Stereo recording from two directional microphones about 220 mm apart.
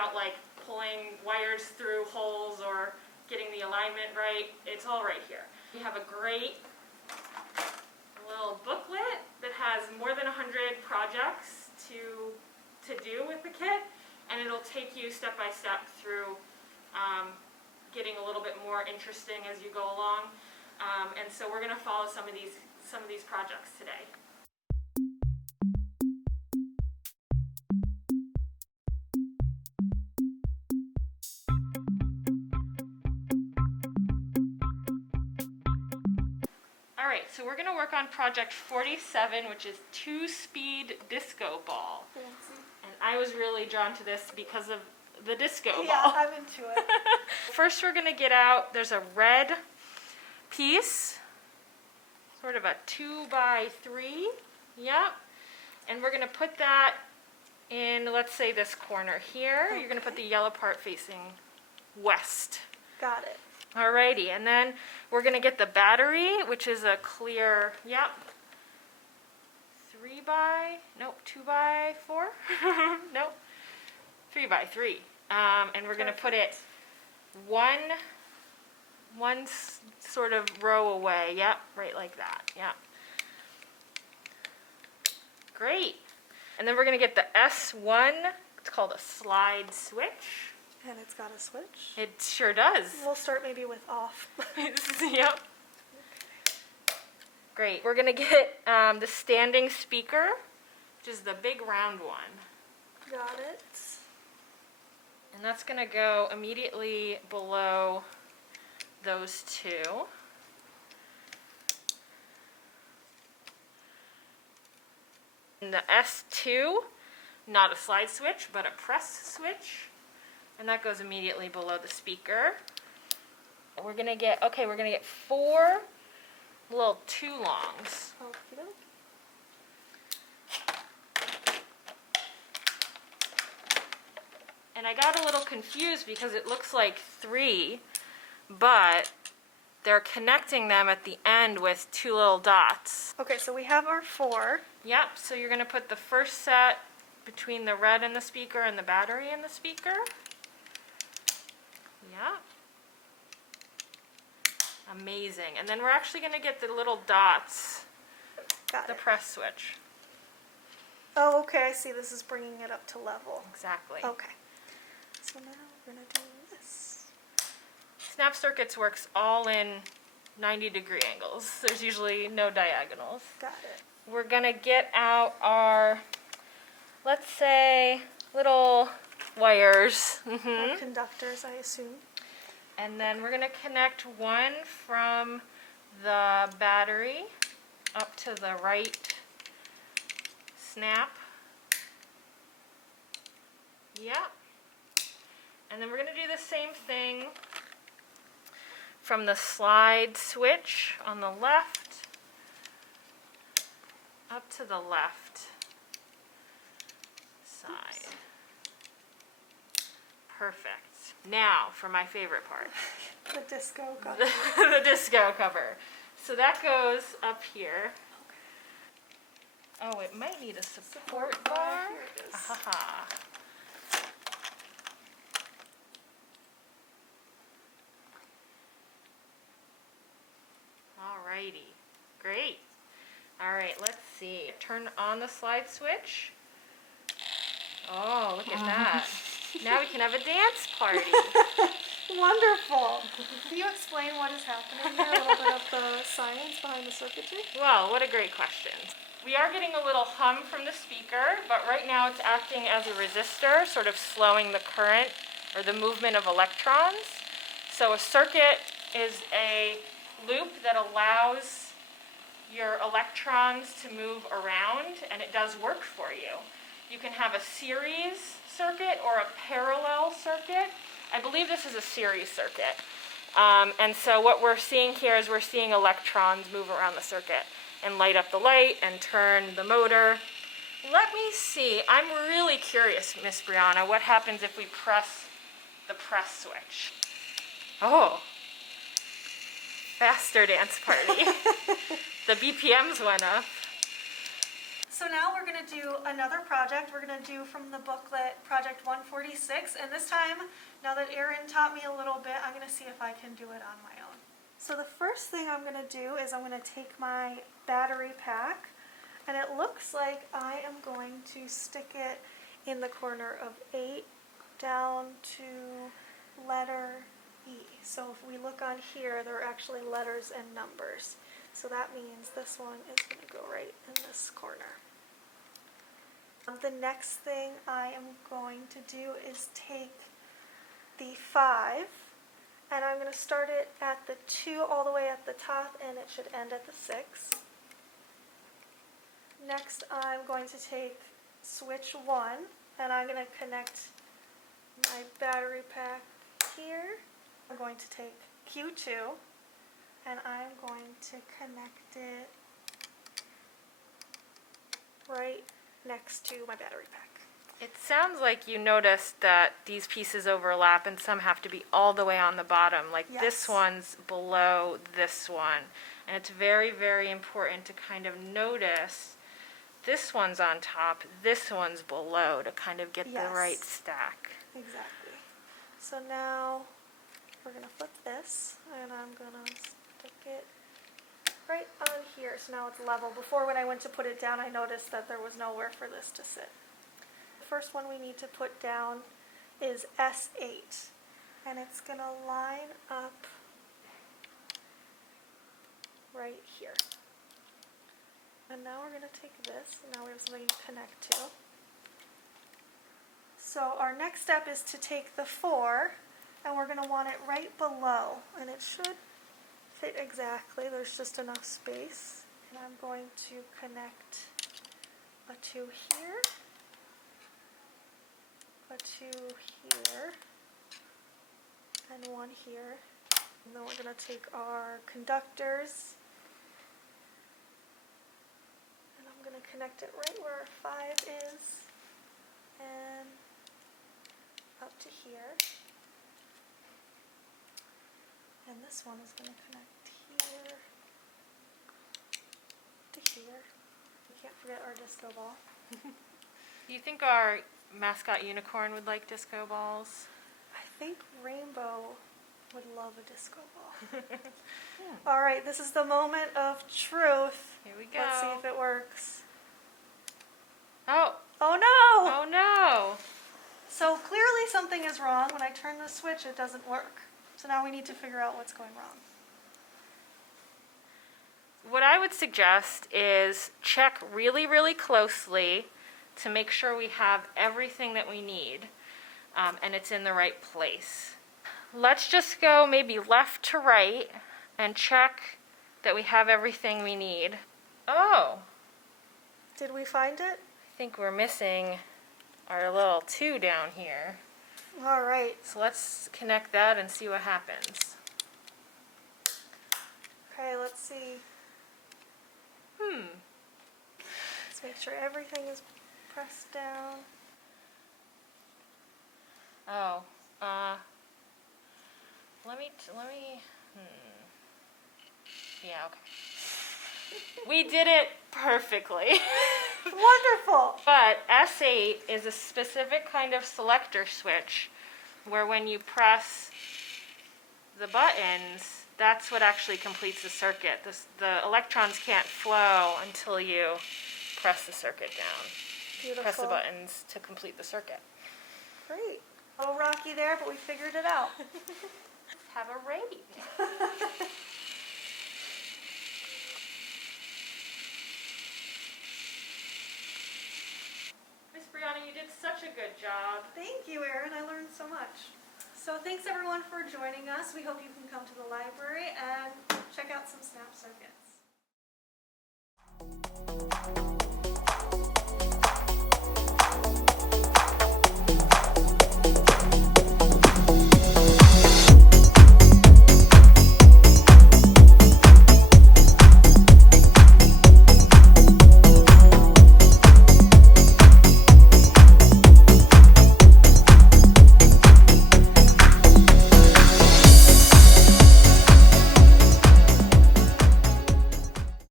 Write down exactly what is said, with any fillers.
like pulling wires through holes or getting the alignment right. It's all right here. We have a great little booklet that has more than one hundred projects to, to do with the kit, and it'll take you step by step through um, getting a little bit more interesting as you go along. Um, and so we're going to follow some of these, some of these projects today. Alright, so we're going to work on project forty-seven, which is two-speed disco ball. Fancy. And I was really drawn to this because of the disco yeah, ball. Yeah, I'm into it. First we're going to get out, there's a red piece, sort of a two by three, yep. And we're going to put that in, let's say, this corner here. Okay. You're going to put the yellow part facing west. Got it. Alrighty, and then we're going to get the battery, which is a clear, yep, three by, nope, two by four, nope, three by three. Um, and we're going to put it one, one sort of row away, yep, right like that, yep. Great. And then we're going to get the S one, it's called a slide switch. And it's got a switch? It sure does. We'll start maybe with off. Yep. Great. We're going to get um, the standing speaker, which is the big round one. Got it. And that's going to go immediately below those two. And the S two, not a slide switch, but a press switch. And that goes immediately below the speaker. We're gonna get, okay, we're gonna get four little two longs. Okay. And I got a little confused because it looks like three, but they're connecting them at the end with two little dots. Okay, so we have our four. Yep, so you're gonna put the first set between the red and the speaker and the battery and the speaker. Yeah. Amazing. And then we're actually going to get the little dots, Got the it. press switch. Oh, okay, I see. This is bringing it up to level. Exactly. Okay. So now we're going to do this. Snap circuits works all in ninety degree angles. There's usually no diagonals. Got it. We're going to get out our, let's say, little wires. Mm-hmm. Conductors, I assume. And then we're going to connect one from the battery up to the right snap. Yep. And then we're going to do the same thing from the slide switch on the left up to the left side. Oops. Perfect. Now for my favorite part. The disco cover. The, the disco cover. So that goes up here. Okay. Oh, it might need a support, support bar. bar. Here it is. Aha. Alrighty. Great. Alright, let's see. Turn on the slide switch. Oh, look at that. Now we can have a dance party. Wonderful. Can you explain what is happening here, a little bit of the science behind the circuitry? Well, what a great question. We are getting a little hum from the speaker, but right now it's acting as a resistor, sort of slowing the current or the movement of electrons. So a circuit is a loop that allows your electrons to move around, and it does work for you. You can have a series circuit or a parallel circuit. I believe this is a series circuit. Um, and so what we're seeing here is we're seeing electrons move around the circuit and light up the light and turn the motor. Let me see. I'm really curious, Miss Brianna, what happens if we press the press switch? Oh, faster dance party. The B P Ms went up. So now we're going to do another project. We're going to do from the booklet Project one forty-six, and this time, now that Erin taught me a little bit, I'm going to see if I can do it on my own. So the first thing I'm going to do is I'm going to take my battery pack, and it looks like I am going to stick it in the corner of eight down to letter E. So if we look on here, there are actually letters and numbers. So that means this one is going to go right in this corner. Um, the next thing I am going to do is take the five, and I'm going to start it at the two all the way at the top, and it should end at the six. Next, I'm going to take switch one, and I'm going to connect my battery pack here. I'm going to take Q two, and I'm going to connect it right next to my battery pack. It sounds like you noticed that these pieces overlap and some have to be all the way on the bottom, like yes. This one's below this one. And it's very, very important to kind of notice this one's on top, this one's below, to kind of get yes. the right stack. Exactly. So now we're going to flip this, and I'm going to stick it right on here. So now it's level. Before, when I went to put it down, I noticed that there was nowhere for this to sit. First one we need to put down is S eight, and it's going to line up right here. And now we're going to take this, and now we have something to connect to. So our next step is to take the four, and we're going to want it right below, and it should fit exactly. There's just enough space. And I'm going to connect a two here, a two here, and one here. And then we're going to take our conductors, and I'm going to connect it right where our five is, and up to here. And this one is going to connect here to here. We can't forget our disco ball. Do you think our mascot unicorn would like disco balls? I think Rainbow would love a disco ball. hmm. All right, this is the moment of truth. Here we go. Let's see if it works. Oh. Oh no! Oh no! So clearly something is wrong. When I turn the switch, it doesn't work. So now we need to figure out what's going wrong. What I would suggest is check really, really closely to make sure we have everything that we need um, and it's in the right place. Let's just go maybe left to right and check that we have everything we need. Oh! Did we find it? I think we're missing our little two down here. All right. So let's connect that and see what happens. Okay, let's see. Hmm. Let's make sure everything is pressed down. Oh. Uh. Let me. Let me. Hmm. Yeah. Okay. We did it perfectly. Wonderful. But S eight is a specific kind of selector switch where when you press the buttons, that's what actually completes the circuit. This, the electrons can't flow until you press the circuit down. Beautiful. Press the buttons to complete the circuit. Great. A little rocky there, but we figured it out. Have a rate. Brianna, you did such a good job. Thank you, Erin. I learned so much. So thanks everyone for joining us. We hope you can come to the library and check out some snap circuits.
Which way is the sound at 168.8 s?
10° right (ahead or behind).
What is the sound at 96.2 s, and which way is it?
Tick-tock, centre (ahead or behind).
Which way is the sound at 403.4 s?
10° right (ahead or behind).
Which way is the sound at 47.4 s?
10° right (ahead or behind).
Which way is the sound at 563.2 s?
Centre (ahead or behind).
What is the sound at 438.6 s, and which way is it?
Speech, 10° right (ahead or behind).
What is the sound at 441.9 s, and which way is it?
Scissors, centre (ahead or behind).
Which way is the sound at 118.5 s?
10° right (ahead or behind).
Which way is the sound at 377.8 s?
10° right (ahead or behind).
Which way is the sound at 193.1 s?
Centre (ahead or behind).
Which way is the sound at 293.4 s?
Centre (ahead or behind).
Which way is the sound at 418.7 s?
5° right (ahead or behind).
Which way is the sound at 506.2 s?
10° right (ahead or behind).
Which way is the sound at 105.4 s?
10° right (ahead or behind).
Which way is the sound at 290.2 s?
Centre (ahead or behind).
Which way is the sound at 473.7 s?
10° right (ahead or behind).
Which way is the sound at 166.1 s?
10° right (ahead or behind).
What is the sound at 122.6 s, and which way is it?
Scissors, centre (ahead or behind).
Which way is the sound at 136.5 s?
15° right (ahead or behind).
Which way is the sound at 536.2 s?
15° right (ahead or behind).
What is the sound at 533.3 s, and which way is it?
A woman's voice, 10° right (ahead or behind).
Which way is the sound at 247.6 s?
10° right (ahead or behind).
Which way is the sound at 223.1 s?
5° right (ahead or behind).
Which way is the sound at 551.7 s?
5° right (ahead or behind).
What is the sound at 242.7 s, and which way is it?
Speech, 25° right (ahead or behind).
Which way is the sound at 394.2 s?
Centre (ahead or behind).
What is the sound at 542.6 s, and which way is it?
A woman's voice, 10° right (ahead or behind).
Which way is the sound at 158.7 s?
10° right (ahead or behind).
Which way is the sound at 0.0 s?
5° right (ahead or behind).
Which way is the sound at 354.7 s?
Centre (ahead or behind).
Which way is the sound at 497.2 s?
10° right (ahead or behind).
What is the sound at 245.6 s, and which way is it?
Speech, 25° right (ahead or behind).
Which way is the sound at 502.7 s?
10° right (ahead or behind).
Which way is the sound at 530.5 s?
10° right (ahead or behind).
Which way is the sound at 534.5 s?
Centre (ahead or behind).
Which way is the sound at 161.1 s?
15° right (ahead or behind).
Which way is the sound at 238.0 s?
20° right (ahead or behind).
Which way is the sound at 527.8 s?
15° right (ahead or behind).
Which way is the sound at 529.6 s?
5° right (ahead or behind).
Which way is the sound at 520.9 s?
10° right (ahead or behind).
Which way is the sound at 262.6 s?
10° right (ahead or behind).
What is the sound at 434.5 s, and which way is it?
A woman's voice, 10° right (ahead or behind).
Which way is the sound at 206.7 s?
Centre (ahead or behind).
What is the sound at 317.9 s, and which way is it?
Speech, 10° right (ahead or behind).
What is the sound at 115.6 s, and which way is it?
A woman's voice, 10° right (ahead or behind).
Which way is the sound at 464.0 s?
Centre (ahead or behind).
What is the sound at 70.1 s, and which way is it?
Speech, 10° right (ahead or behind).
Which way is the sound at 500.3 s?
10° right (ahead or behind).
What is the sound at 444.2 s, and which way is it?
A woman's voice, 10° right (ahead or behind).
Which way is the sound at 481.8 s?
5° right (ahead or behind).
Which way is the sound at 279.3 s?
5° right (ahead or behind).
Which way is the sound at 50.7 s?
15° right (ahead or behind).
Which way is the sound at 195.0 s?
Centre (ahead or behind).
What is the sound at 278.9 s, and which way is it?
Speech, 20° right (ahead or behind).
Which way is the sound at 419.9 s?
15° right (ahead or behind).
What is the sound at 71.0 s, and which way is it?
A woman's voice, 10° right (ahead or behind).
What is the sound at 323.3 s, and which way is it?
Speech, 15° right (ahead or behind).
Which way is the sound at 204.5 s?
20° right (ahead or behind).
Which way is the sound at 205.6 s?
Centre (ahead or behind).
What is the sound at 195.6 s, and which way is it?
Speech, 10° right (ahead or behind).